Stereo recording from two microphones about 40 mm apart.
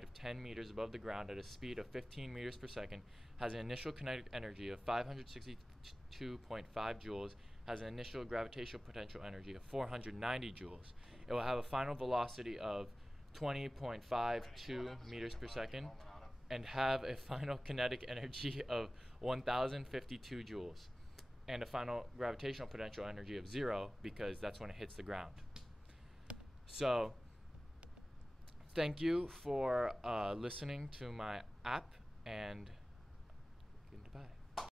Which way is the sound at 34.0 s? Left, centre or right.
Centre.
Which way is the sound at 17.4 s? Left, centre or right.
Centre.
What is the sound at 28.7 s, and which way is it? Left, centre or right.
Speech, centre.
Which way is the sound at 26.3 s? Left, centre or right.
Right.